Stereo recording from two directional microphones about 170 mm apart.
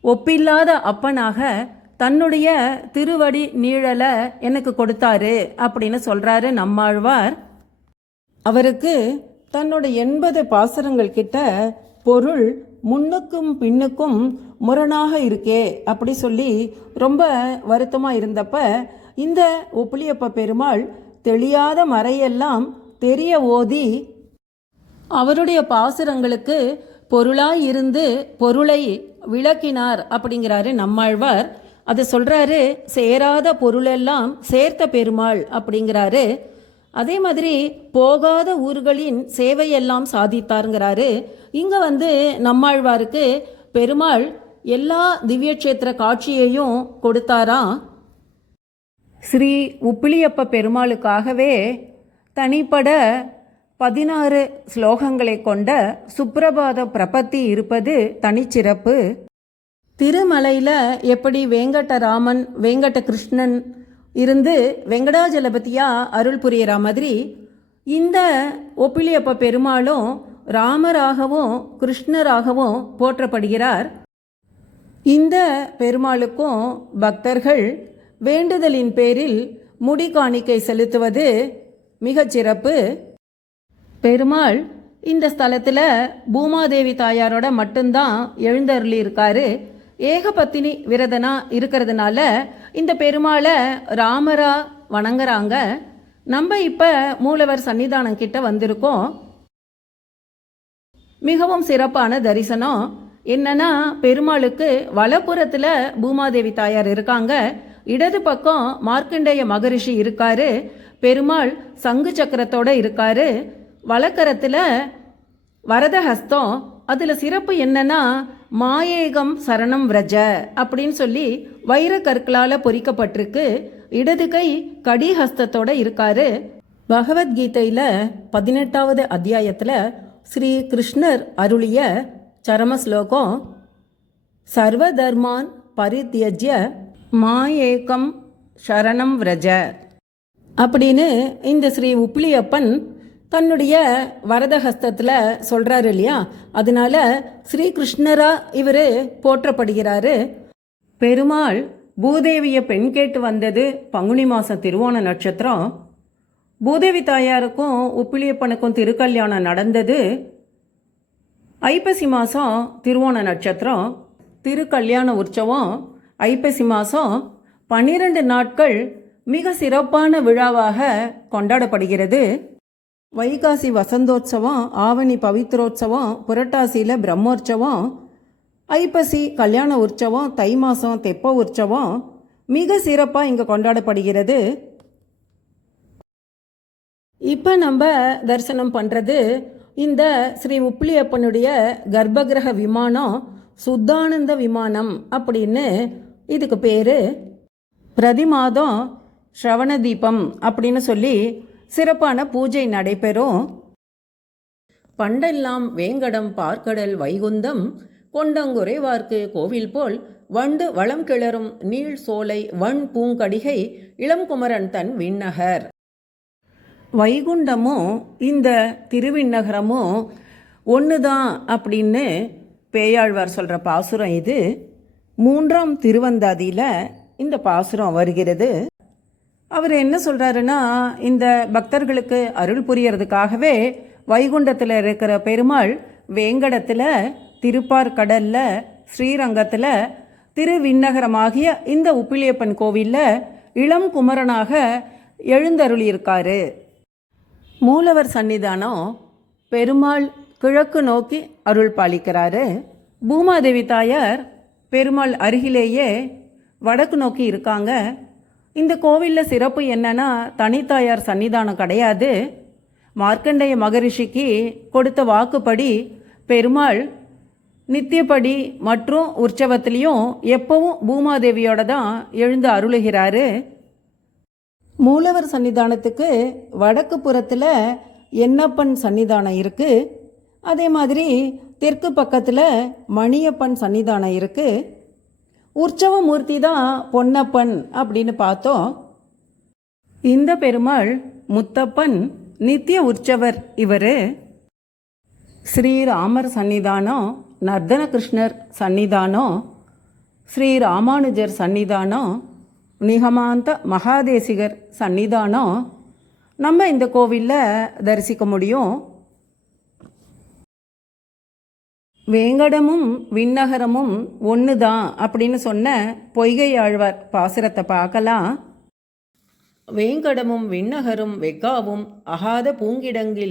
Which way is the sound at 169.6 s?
Centre (ahead or behind).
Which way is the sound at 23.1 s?
15° left (ahead or behind).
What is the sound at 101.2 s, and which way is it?
A woman's voice, 10° left (ahead or behind).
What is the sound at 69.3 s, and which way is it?
A woman's voice, 20° left (ahead or behind).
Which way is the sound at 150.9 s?
5° left (ahead or behind).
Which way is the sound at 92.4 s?
10° left (ahead or behind).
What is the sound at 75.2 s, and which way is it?
A woman's voice, 15° left (ahead or behind).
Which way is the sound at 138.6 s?
10° left (ahead or behind).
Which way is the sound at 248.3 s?
15° left (ahead or behind).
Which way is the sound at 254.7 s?
15° left (ahead or behind).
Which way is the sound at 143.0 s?
20° left (ahead or behind).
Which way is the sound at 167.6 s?
20° left (ahead or behind).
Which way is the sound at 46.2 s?
20° left (ahead or behind).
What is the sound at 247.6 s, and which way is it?
A woman's voice, 30° left (ahead or behind).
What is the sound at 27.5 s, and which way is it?
A woman's voice, 15° left (ahead or behind).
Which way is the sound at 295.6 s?
25° left (ahead or behind).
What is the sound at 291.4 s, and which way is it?
A woman's voice, 30° left (ahead or behind).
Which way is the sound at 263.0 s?
15° left (ahead or behind).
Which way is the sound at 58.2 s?
25° left (ahead or behind).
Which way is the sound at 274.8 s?
20° left (ahead or behind).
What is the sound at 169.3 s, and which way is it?
A woman's voice, 15° left (ahead or behind).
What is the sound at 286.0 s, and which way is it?
A woman's voice, 10° left (ahead or behind).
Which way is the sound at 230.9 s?
10° left (ahead or behind).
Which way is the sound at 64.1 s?
15° left (ahead or behind).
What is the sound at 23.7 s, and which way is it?
A woman's voice, 20° left (ahead or behind).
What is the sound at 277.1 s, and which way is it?
A woman's voice, 20° left (ahead or behind).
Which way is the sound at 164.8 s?
Centre (ahead or behind).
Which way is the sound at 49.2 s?
10° left (ahead or behind).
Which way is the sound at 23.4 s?
Centre (ahead or behind).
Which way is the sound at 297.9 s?
5° right (ahead or behind).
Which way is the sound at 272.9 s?
15° left (ahead or behind).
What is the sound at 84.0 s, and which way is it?
A woman's voice, 20° left (ahead or behind).